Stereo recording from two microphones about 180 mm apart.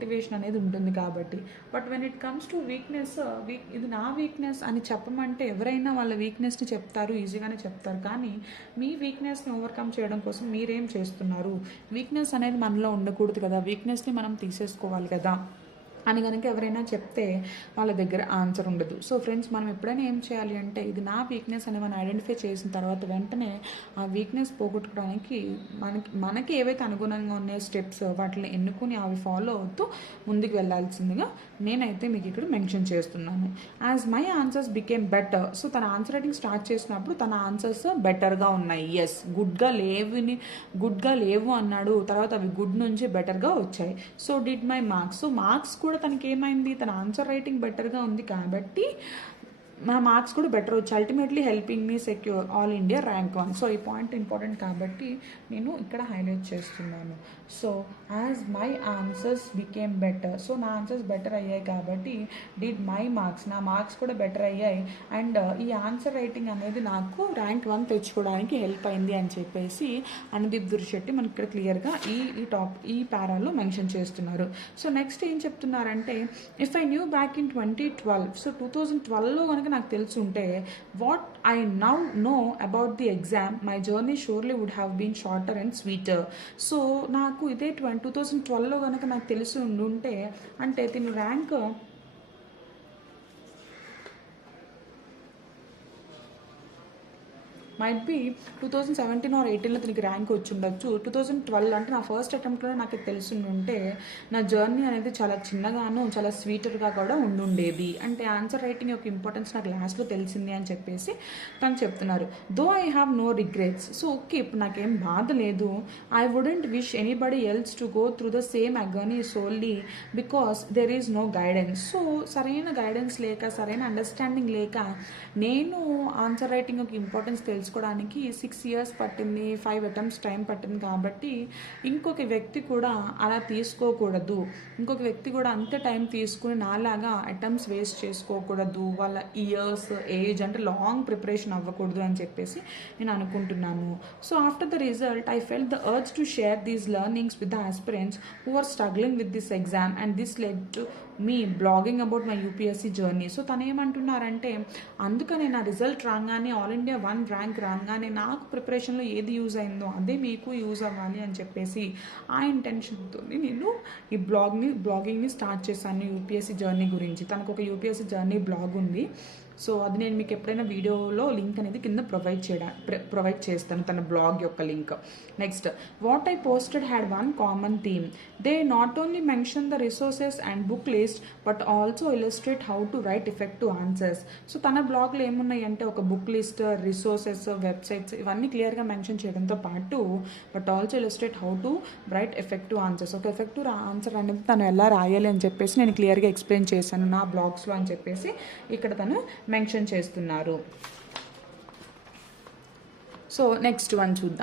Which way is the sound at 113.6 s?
55° right (ahead or behind).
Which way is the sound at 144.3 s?
50° right (ahead or behind).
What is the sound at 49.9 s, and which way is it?
A woman's voice, 45° right (ahead or behind).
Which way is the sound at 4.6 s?
60° right (ahead or behind).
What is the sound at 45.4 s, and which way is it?
A woman's voice, 45° right (ahead or behind).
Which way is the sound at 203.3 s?
55° right (ahead or behind).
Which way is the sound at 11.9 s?
55° right (ahead or behind).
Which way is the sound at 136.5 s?
50° right (ahead or behind).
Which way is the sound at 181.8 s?
45° right (ahead or behind).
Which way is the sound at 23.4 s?
40° right (ahead or behind).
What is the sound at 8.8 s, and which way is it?
A woman's voice, 60° right (ahead or behind).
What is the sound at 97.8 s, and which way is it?
A woman's voice, 50° right (ahead or behind).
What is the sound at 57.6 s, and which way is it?
A woman's voice, 55° right (ahead or behind).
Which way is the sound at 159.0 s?
50° right (ahead or behind).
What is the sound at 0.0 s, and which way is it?
A woman's voice, 60° right (ahead or behind).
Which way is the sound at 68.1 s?
40° right (ahead or behind).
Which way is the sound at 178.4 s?
50° right (ahead or behind).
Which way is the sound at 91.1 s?
55° right (ahead or behind).